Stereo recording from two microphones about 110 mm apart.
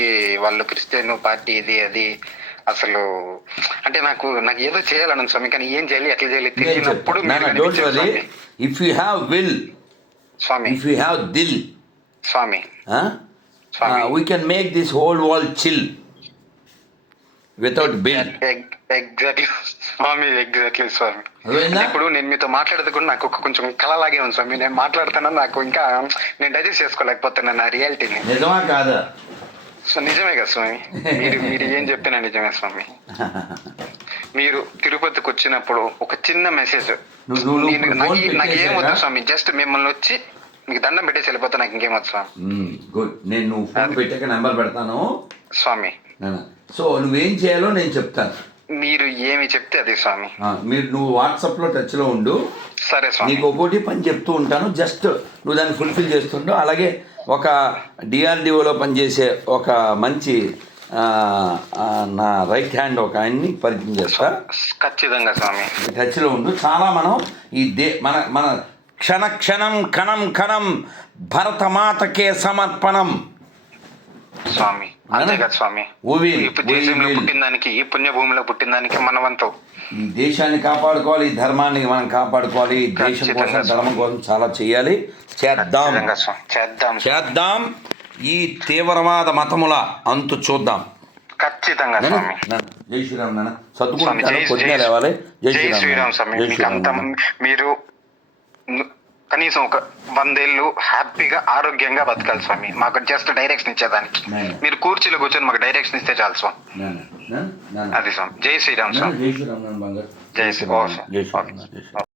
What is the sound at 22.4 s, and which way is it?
Speech, 20° right (ahead or behind).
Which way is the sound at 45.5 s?
20° right (ahead or behind).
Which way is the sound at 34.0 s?
20° right (ahead or behind).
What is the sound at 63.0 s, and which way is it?
Speech, 15° right (ahead or behind).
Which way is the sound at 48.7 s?
20° right (ahead or behind).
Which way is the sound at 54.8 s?
30° right (ahead or behind).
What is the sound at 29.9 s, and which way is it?
Speech, 20° right (ahead or behind).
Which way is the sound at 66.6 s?
35° right (ahead or behind).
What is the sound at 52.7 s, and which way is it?
Speech, 20° right (ahead or behind).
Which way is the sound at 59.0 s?
5° left (ahead or behind).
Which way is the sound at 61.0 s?
35° right (ahead or behind).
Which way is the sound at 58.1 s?
35° right (ahead or behind).